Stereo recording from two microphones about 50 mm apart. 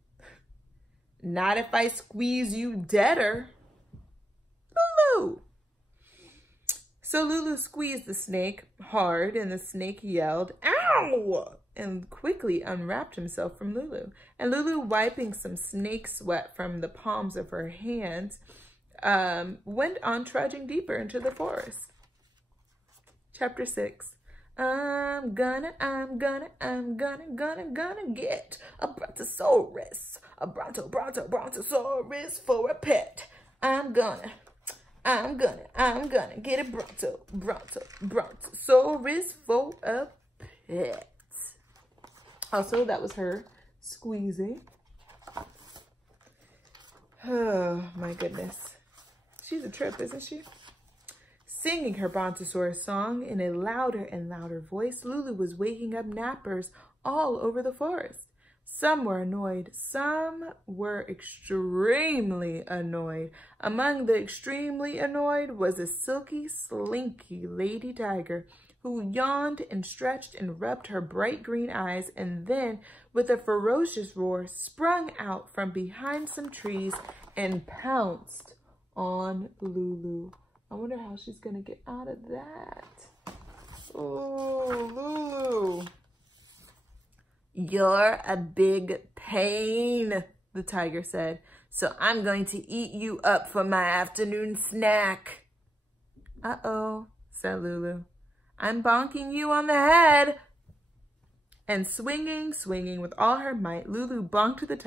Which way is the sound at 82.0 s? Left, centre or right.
Centre.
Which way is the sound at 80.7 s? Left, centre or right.
Centre.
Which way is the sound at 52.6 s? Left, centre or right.
Right.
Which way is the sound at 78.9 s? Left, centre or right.
Right.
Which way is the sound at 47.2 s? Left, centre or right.
Right.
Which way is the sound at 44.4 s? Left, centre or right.
Left.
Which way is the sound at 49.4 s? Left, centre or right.
Right.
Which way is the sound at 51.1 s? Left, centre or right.
Right.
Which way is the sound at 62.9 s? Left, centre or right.
Right.